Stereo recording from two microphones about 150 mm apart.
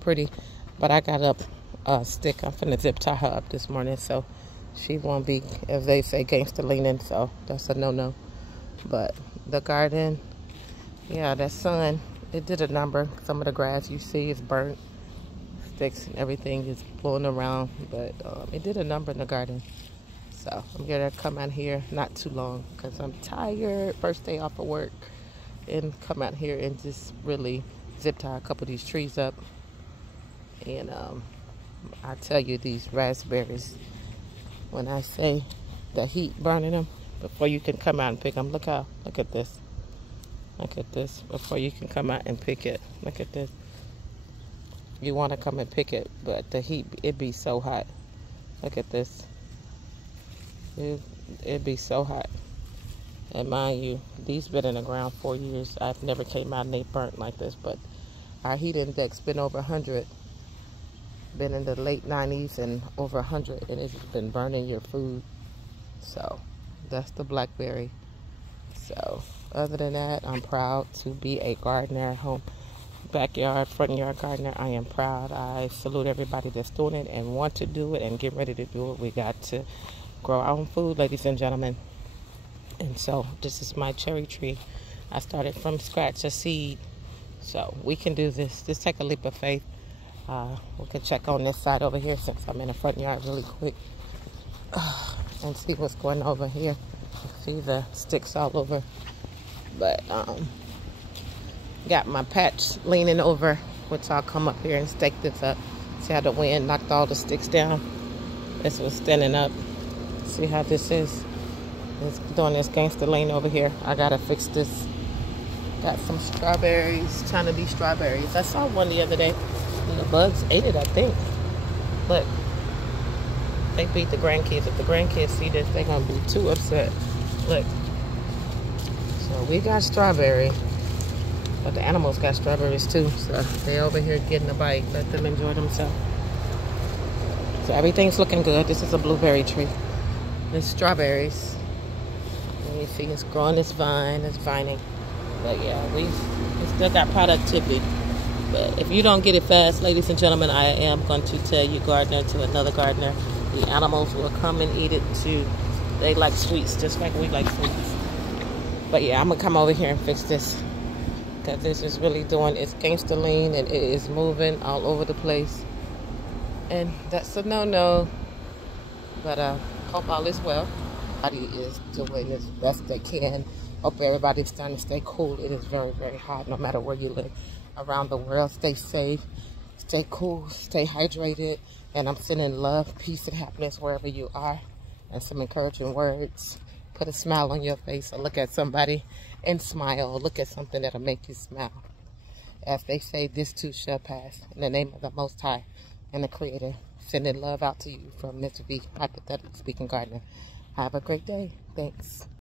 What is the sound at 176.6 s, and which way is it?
Speech, 30° right (ahead or behind).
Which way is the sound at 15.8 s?
15° right (ahead or behind).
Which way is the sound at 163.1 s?
30° right (ahead or behind).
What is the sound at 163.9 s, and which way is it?
Speech, 25° right (ahead or behind).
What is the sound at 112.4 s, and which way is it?
Speech, 35° right (ahead or behind).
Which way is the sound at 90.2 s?
35° right (ahead or behind).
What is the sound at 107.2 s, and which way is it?
Speech, 45° right (ahead or behind).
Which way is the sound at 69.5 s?
25° right (ahead or behind).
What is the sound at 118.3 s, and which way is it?
Speech, 40° right (ahead or behind).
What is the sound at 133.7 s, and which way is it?
Speech, 15° right (ahead or behind).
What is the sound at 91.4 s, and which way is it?
Speech, 30° right (ahead or behind).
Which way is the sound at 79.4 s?
55° right (ahead or behind).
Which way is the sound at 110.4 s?
20° right (ahead or behind).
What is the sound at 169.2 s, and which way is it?
Speech, 5° right (ahead or behind).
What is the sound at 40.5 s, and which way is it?
Speech, 35° right (ahead or behind).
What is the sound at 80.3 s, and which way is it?
Speech, 45° right (ahead or behind).